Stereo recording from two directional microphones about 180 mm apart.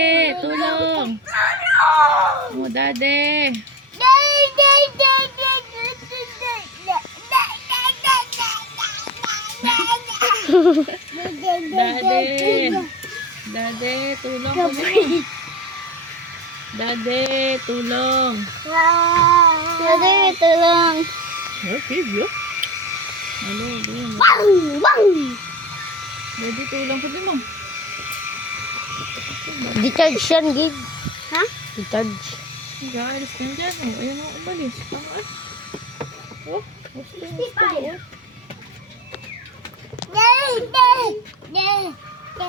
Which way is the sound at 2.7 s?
75° right (ahead or behind).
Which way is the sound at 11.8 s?
35° right (ahead or behind).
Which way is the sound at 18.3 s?
25° right (ahead or behind).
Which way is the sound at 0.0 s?
80° right.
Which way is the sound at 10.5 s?
5° right (ahead or behind).